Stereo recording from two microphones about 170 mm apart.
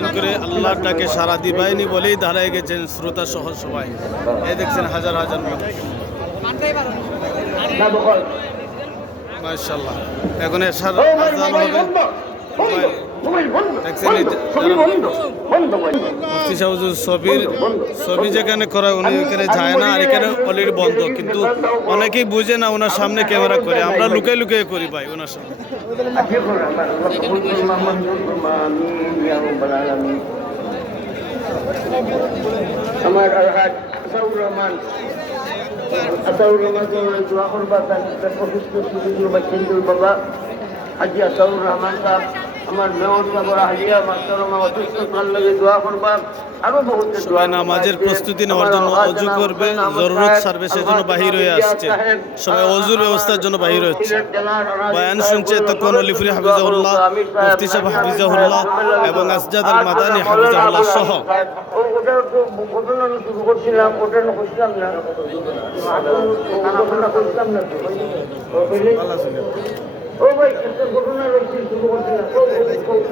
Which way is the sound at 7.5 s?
65° right (ahead or behind).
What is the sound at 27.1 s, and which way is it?
A man's voice, 60° right (ahead or behind).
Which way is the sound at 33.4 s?
75° right (ahead or behind).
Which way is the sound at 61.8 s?
10° right (ahead or behind).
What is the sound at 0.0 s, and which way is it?
Speech, 5° left (ahead or behind).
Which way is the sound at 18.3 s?
10° left (ahead or behind).